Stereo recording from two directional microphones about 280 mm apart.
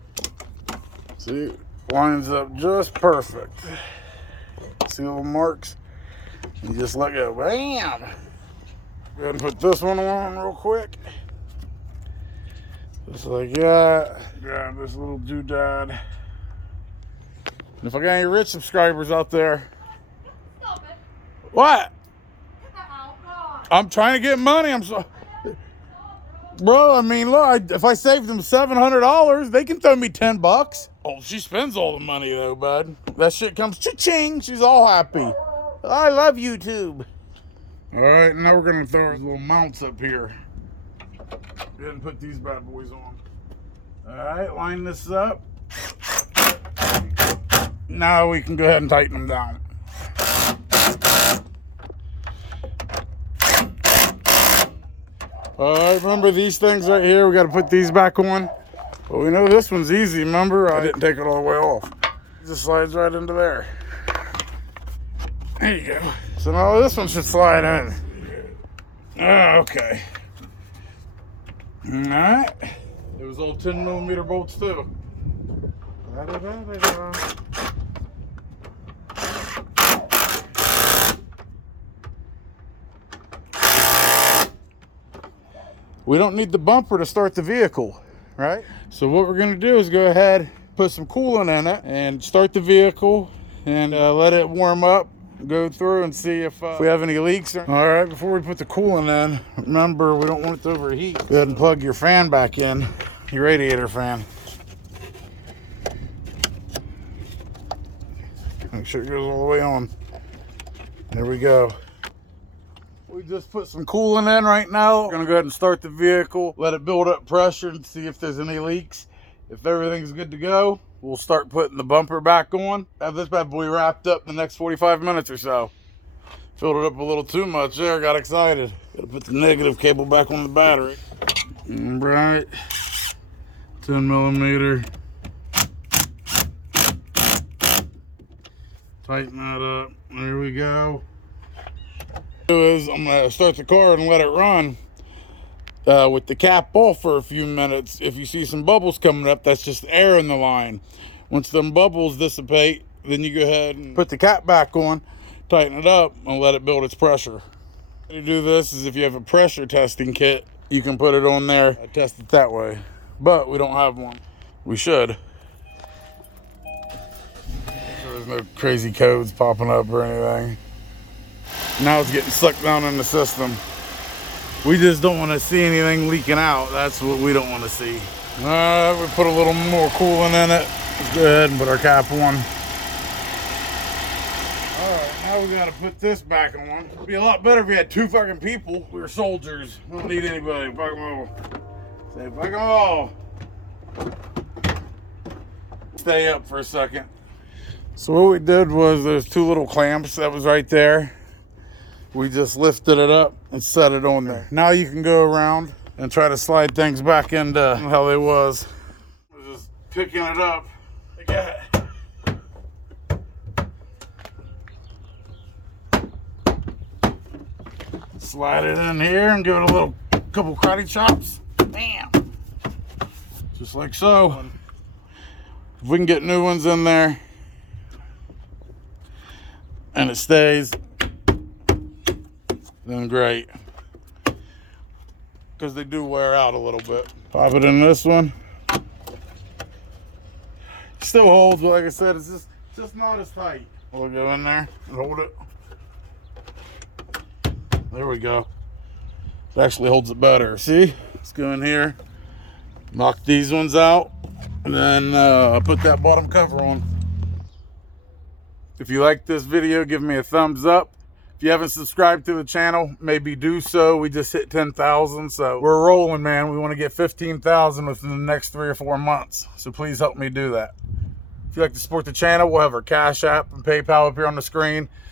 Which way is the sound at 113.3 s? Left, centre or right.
Centre.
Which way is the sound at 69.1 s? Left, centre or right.
Left.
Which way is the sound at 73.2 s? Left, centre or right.
Right.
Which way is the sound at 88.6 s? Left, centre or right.
Centre.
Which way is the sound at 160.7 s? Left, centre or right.
Centre.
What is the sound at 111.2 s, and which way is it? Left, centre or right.
Speech, centre.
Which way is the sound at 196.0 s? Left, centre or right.
Centre.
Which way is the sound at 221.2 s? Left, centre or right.
Centre.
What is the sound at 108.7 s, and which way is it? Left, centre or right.
Speech, centre.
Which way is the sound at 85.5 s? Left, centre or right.
Left.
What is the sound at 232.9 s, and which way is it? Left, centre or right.
Speech, centre.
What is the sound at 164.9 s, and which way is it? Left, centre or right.
Speech, centre.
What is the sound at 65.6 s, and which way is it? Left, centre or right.
Speech, left.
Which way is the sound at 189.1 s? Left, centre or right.
Centre.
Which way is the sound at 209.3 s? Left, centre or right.
Centre.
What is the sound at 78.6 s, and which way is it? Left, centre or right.
Mechanisms, centre.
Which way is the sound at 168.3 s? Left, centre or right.
Centre.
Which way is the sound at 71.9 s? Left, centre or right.
Left.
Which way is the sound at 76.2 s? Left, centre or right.
Centre.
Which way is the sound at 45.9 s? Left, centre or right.
Centre.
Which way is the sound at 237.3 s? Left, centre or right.
Right.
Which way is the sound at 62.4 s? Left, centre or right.
Centre.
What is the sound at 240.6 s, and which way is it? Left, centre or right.
A man's voice, right.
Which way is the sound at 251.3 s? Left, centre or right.
Centre.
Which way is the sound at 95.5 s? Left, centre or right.
Centre.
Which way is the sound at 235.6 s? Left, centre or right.
Centre.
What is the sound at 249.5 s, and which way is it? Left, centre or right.
Speech, right.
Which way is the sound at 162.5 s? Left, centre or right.
Centre.